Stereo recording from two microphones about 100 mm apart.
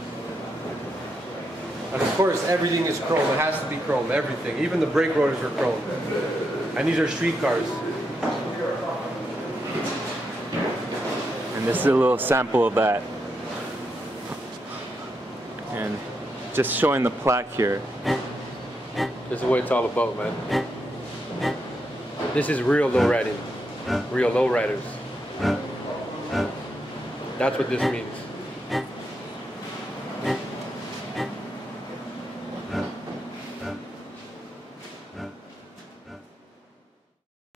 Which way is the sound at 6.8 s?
10° right (ahead or behind).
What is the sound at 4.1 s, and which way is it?
A man's voice, 10° right (ahead or behind).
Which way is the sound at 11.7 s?
20° right (ahead or behind).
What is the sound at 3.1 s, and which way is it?
A man's voice, 35° right (ahead or behind).